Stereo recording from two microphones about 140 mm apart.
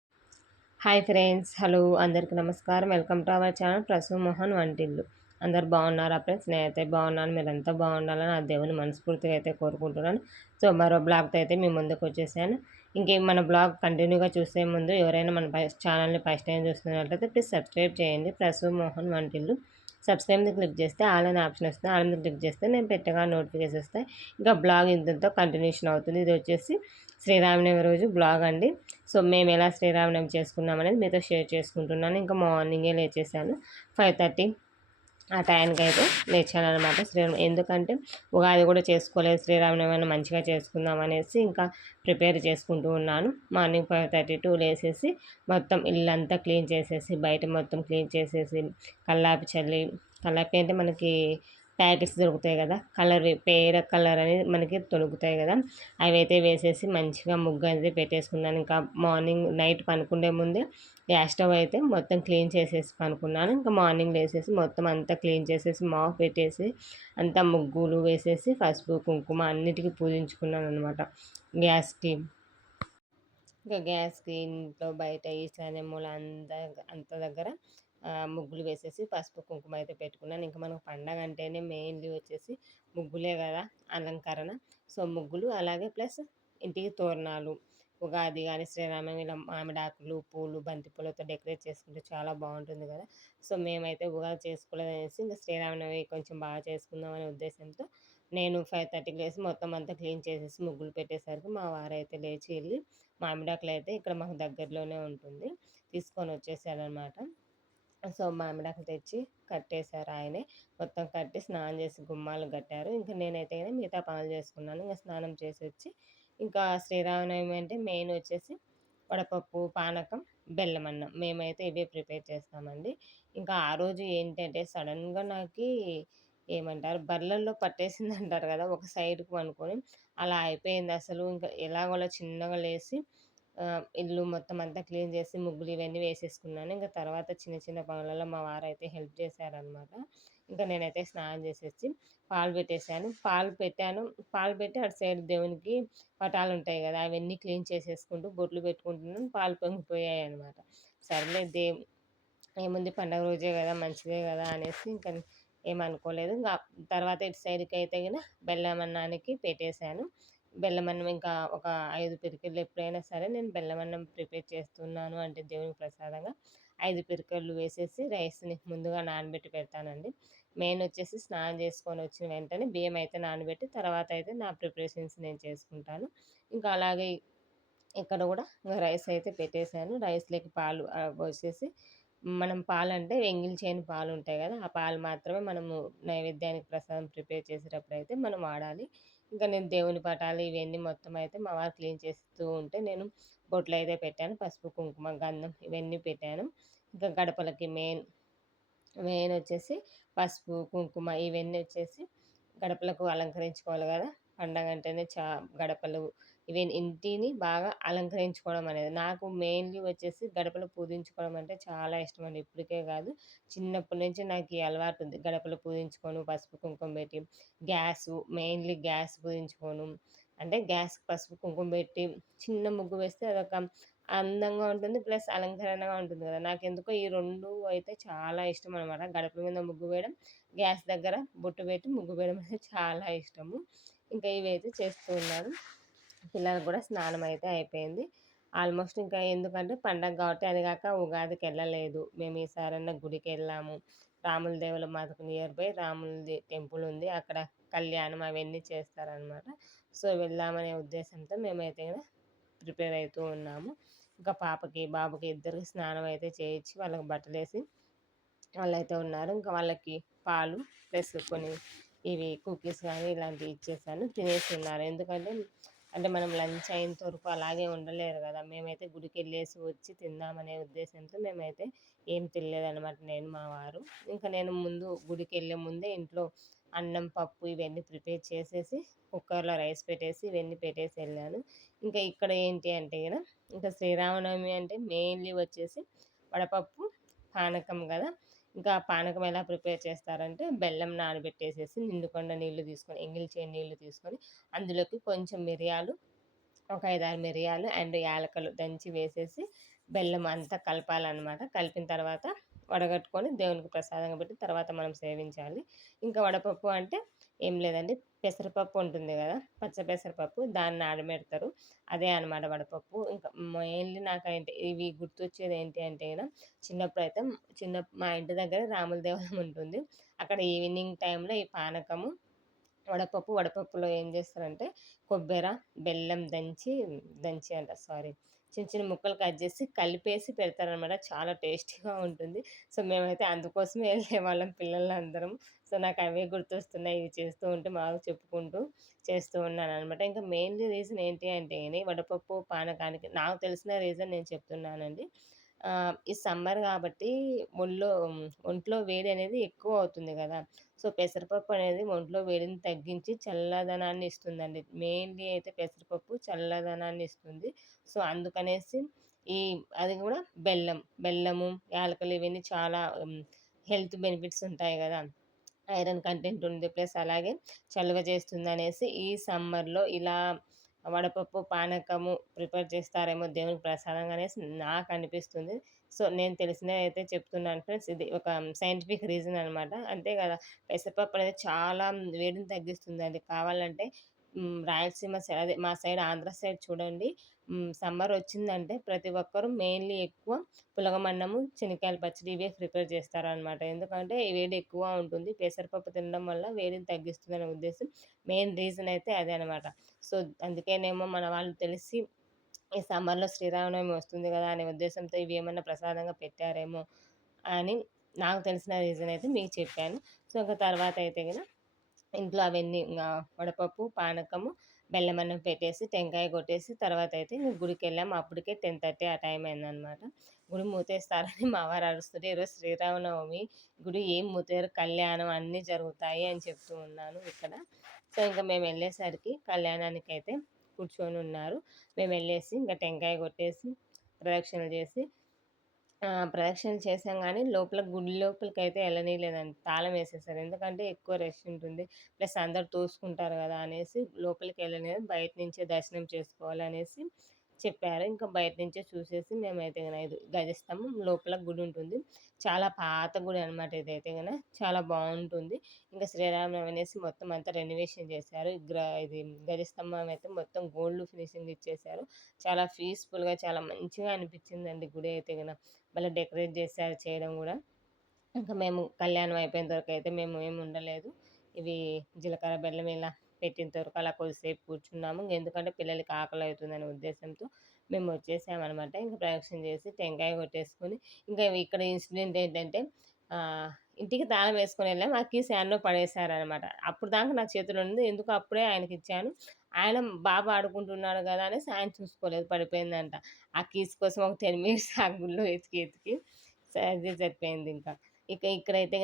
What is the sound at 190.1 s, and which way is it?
Speech, 45° right (ahead or behind).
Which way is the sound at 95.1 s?
50° right (ahead or behind).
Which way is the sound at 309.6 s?
45° right (ahead or behind).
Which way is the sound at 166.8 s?
45° right (ahead or behind).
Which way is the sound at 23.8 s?
45° right (ahead or behind).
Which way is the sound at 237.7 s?
45° right (ahead or behind).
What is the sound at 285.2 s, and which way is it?
A woman's voice, 50° right (ahead or behind).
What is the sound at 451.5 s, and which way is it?
Speech, 45° right (ahead or behind).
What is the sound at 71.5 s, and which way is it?
A woman's voice, 55° right (ahead or behind).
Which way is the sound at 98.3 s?
55° right (ahead or behind).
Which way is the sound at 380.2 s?
50° right (ahead or behind).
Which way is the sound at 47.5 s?
50° right (ahead or behind).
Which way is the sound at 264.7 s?
50° right (ahead or behind).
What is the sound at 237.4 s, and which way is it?
A woman's voice, 45° right (ahead or behind).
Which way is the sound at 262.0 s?
45° right (ahead or behind).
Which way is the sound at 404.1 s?
50° right (ahead or behind).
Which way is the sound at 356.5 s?
50° right (ahead or behind).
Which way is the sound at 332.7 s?
45° right (ahead or behind).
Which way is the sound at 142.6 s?
50° right (ahead or behind).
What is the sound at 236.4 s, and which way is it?
Speech, 35° right (ahead or behind).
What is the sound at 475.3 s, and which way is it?
Speech, 45° right (ahead or behind).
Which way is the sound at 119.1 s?
50° right (ahead or behind).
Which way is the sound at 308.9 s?
50° right (ahead or behind).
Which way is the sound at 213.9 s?
50° right (ahead or behind).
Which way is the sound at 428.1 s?
40° right (ahead or behind).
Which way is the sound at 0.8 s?
50° right (ahead or behind).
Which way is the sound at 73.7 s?
50° right (ahead or behind).